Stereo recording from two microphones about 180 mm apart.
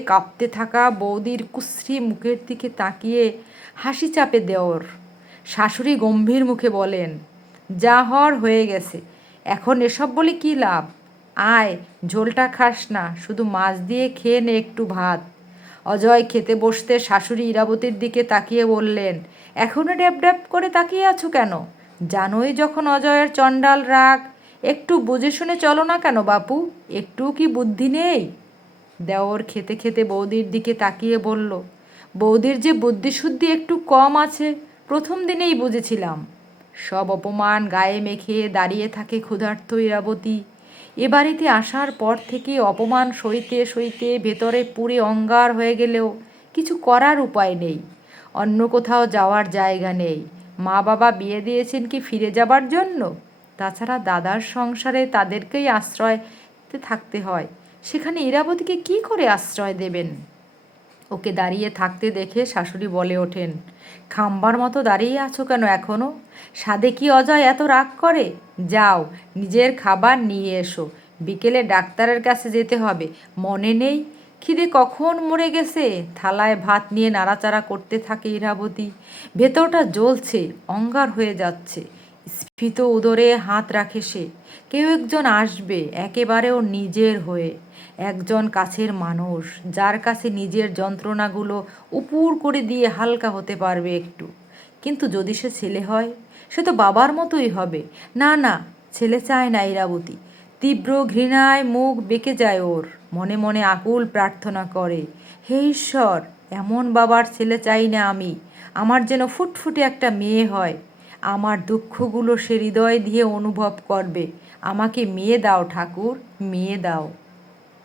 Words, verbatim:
কাঁপতে থাকা বৌদির কুশ্রী মুখের দিকে তাকিয়ে হাসি চাপে দেওর। শাশুড়ি গম্ভীর মুখে বলেন, যা হওয়ার হয়ে গেছে, এখন এসব বলে কী লাভ? আয়, ঝোলটা খাস না, শুধু মাছ দিয়ে খেয়ে নে একটু ভাত। অজয় খেতে বসতে শাশুড়ি ইরাবতীর দিকে তাকিয়ে বললেন, এখনও ড্যাব ড্যাব করে তাকিয়ে আছো কেন? জানোই যখন অজয়ের চণ্ডাল রাগ। একটু বুঝে শুনে চলো না কেন বাপু? একটু কি বুদ্ধি নেই? দেওর খেতে খেতে বৌদির দিকে তাকিয়ে বলল, বৌদির যে বুদ্ধিশুদ্ধি একটু কম আছে প্রথম দিনেই বুঝেছিলাম। সব অপমান গায়ে মেখে দাঁড়িয়ে থাকে ক্ষুধার্ত ইরাবতী। এ বাড়িতে আসার পর থেকে অপমান সইতে সইতে ভেতরে পুরে অঙ্গার হয়ে গেলেও কিছু করার উপায় নেই। অন্য কোথাও যাওয়ার জায়গা নেই। মা বাবা বিয়ে দিয়েছেন কি ফিরে যাবার জন্য? তাছাড়া দাদার সংসারে তাদেরকেই আশ্রয়তে থাকতে হয়, সেখানে ইরাবতীকে কি করে আশ্রয় দেবেন? ওকে দাঁড়িয়ে থাকতে দেখে শাশুড়ি বলে ওঠেন, খাম্বার মতো দাঁড়িয়ে আছো কেন এখনও? সাধে কি অজয় এত রাগ করে? যাও, নিজের খাবার নিয়ে এসো, বিকেলে ডাক্তারের কাছে যেতে হবে, মনে নেই? খিদে কখন মরে গেছে। থালায় ভাত নিয়ে নাড়াচাড়া করতে থাকে ইরাবতী। ভেতরটা জ্বলছে, অঙ্গার হয়ে যাচ্ছে। স্ফীত উদরে হাত রাখে সে। কেউ একজন আসবে, একেবারেও নিজের হয়ে, একজন কাছের মানুষ, যার কাছে নিজের যন্ত্রণাগুলো উপুর করে দিয়ে হালকা হতে পারবে একটু। কিন্তু যদি সে ছেলে হয়, সে তো বাবার মতোই হবে। না না, ছেলে চায় না ইরাবতী। তীব্র ঘৃণায় মুখ বেঁকে যায় ওর। মনে মনে আকুল প্রার্থনা করে, হে ঈশ্বর, এমন বাবার ছেলে চাই না আমি। আমার যেন ফুটফুটে একটা মেয়ে হয়। আমার দুঃখগুলো সে হৃদয় দিয়ে অনুভব করবে। আমাকে মেয়ে দাও ঠাকুর, মেয়ে দাও।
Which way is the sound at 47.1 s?
10° right (ahead or behind).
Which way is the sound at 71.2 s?
10° right (ahead or behind).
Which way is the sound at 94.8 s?
10° right (ahead or behind).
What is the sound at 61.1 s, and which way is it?
A woman's voice, 10° right (ahead or behind).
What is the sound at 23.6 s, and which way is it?
Speech, 10° right (ahead or behind).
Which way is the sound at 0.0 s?
10° right (ahead or behind).